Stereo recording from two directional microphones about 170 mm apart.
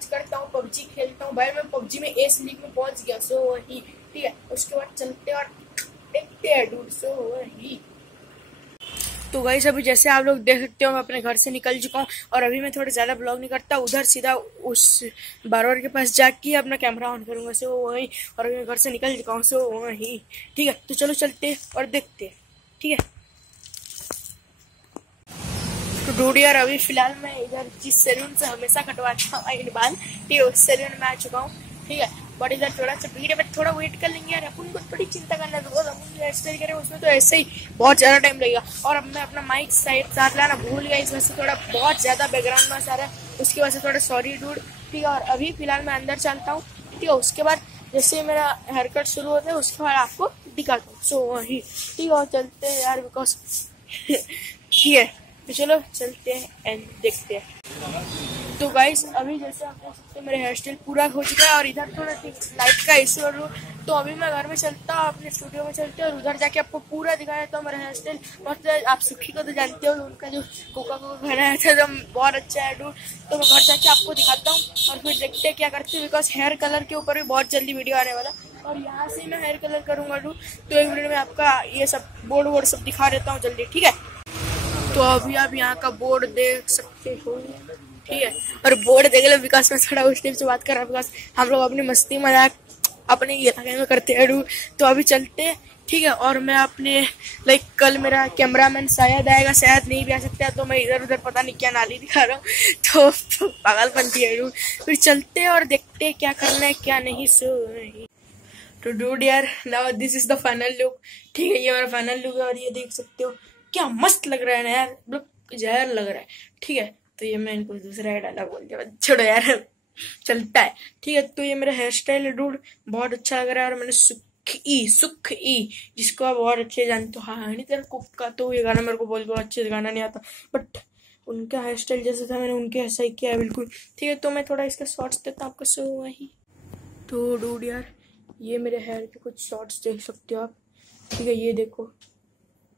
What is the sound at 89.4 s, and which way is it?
A woman's voice, 10° left (ahead or behind).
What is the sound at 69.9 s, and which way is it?
A woman's voice, 25° left (ahead or behind).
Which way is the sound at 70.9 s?
5° left (ahead or behind).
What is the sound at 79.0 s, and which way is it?
A woman's voice, 45° right (ahead or behind).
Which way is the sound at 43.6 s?
5° left (ahead or behind).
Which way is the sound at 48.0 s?
Centre (ahead or behind).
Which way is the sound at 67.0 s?
5° left (ahead or behind).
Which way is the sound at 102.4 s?
15° left (ahead or behind).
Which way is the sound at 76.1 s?
15° left (ahead or behind).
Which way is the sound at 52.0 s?
25° left (ahead or behind).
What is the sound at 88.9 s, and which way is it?
Speech, 25° left (ahead or behind).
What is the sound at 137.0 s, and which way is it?
A woman's voice, centre (ahead or behind).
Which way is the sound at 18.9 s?
Centre (ahead or behind).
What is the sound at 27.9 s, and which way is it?
A woman's voice, 10° left (ahead or behind).